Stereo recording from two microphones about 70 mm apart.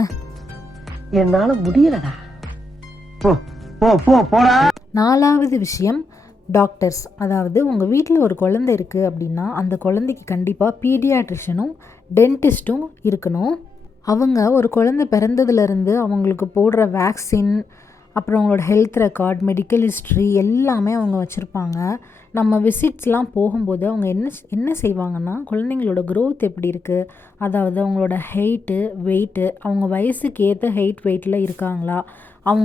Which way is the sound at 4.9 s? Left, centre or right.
Left.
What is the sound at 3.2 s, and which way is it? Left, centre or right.
Music, centre.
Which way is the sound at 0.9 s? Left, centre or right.
Centre.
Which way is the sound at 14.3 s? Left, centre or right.
Left.